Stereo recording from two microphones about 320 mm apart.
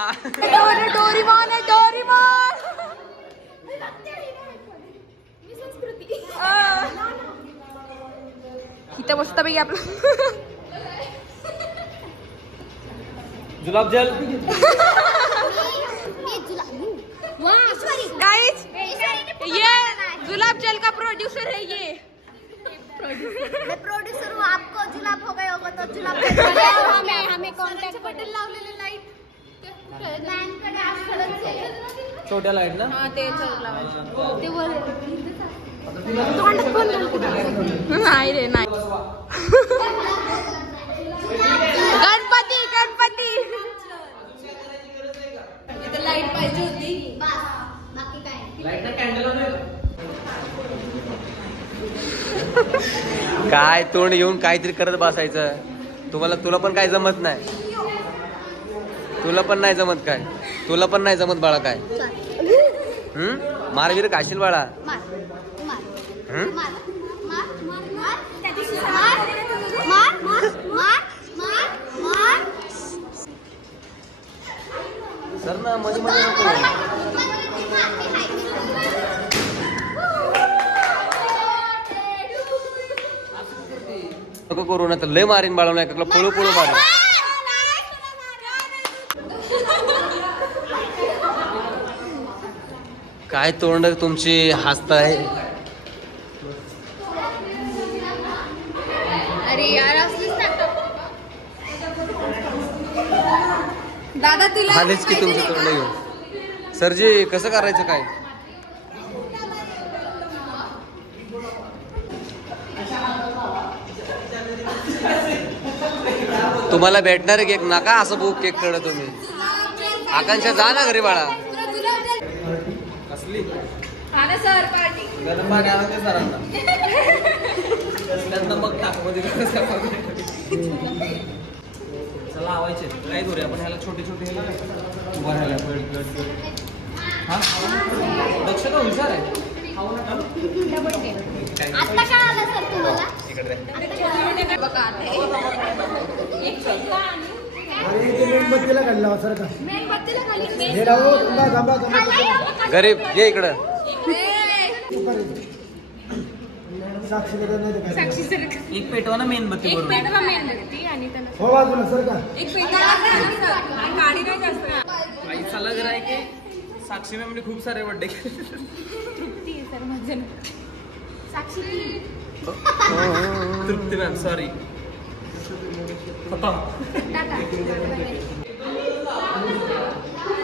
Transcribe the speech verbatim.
Doraemon है Doraemon. इथं मस्त पैकी आपलं जुलाब जल गाइस, ये जुलाब जल का प्रोड्यूसर है। ये मैं प्रोड्यूसर हूँ। आपको जुलाब हो गए होगा तो जुलाब हमें हमें कांटेक्ट पटेल लावलेले लाईट छोट्या लाईट ना हा ते लावायचे ते वर नाही रे नाही। गणपती गणपती इथे लाईट पाहिजे होती बाकी काय लाईट ना कॅन्डल काय तोंड घेऊन काहीतरी करत बसायचं। तुम्हाला तुला पण काय जमत नाही, तुला पण नाही जमत काय, तुला पण नाही जमत बाळा काय। हम्म मारवीर काशील बाळा। सर ना मध्ये मध्ये नको। नको करू ना तर लय मारीन बाळा नाही का पळू पळू मारीन। काय तोंड तुमची हसताय। अरे यार दादा तुला आलेच की तुमचं तोंड घेऊन। सरजी कसं करायचं काय? तुम्हाला भेटणार आहे केक नका असं भूक केक कडे तुम्ही। आकांक्षा जा ना घरी बाळा। कसली आले सर पार्टी गरम पाणी आणा ते सरांना त्यांना मग टाकमध्ये चला आवायचे काय करूया आपण ह्याला छोटे छोटे ह्याला उभा राहायला हा लक्ष का हुशार आहे। आता काय आलं सर तुम्हाला इकडे बघा एक छोटा आणि अरे ते मेणबत्तीला काढला सर का मेणबत्तीला खाली हे राव थांबा थांबा थांबा गरीब ये इकडे साक्षी नाही साक्षी सर एक पेटवा ना मेणबत्ती बरोबर एक पेटवा मेणबत्ती आणि त्याला हो बाजूला सर का एक पेटवा गाडी काय जास्त आई चला जरा आहे की साक्षी मॅमने खूप सारे बर्थडे केले। तृप्ती सर माझे साक्षी तृप्ती मॅम सॉरी खतम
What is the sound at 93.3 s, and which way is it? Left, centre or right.
A man's voice, centre.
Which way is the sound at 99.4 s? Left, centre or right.
Left.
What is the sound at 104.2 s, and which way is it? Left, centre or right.
A woman's voice, centre.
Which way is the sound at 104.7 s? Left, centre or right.
Centre.